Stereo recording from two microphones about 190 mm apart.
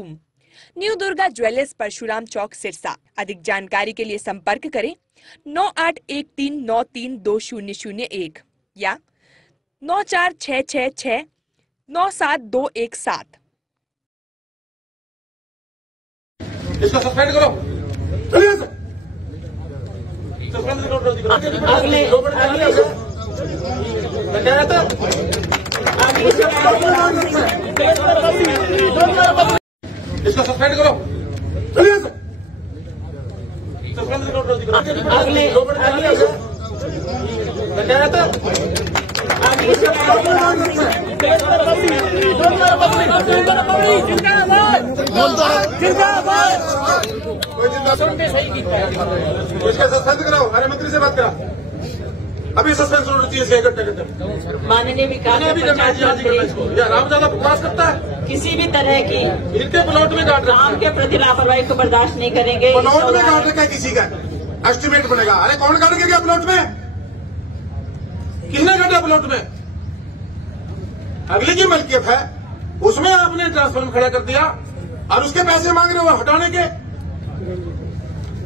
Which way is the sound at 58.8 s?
35° left (ahead or behind).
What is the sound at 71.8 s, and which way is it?
A man's voice, 30° left (ahead or behind).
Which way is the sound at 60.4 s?
35° left (ahead or behind).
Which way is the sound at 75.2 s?
30° left (ahead or behind).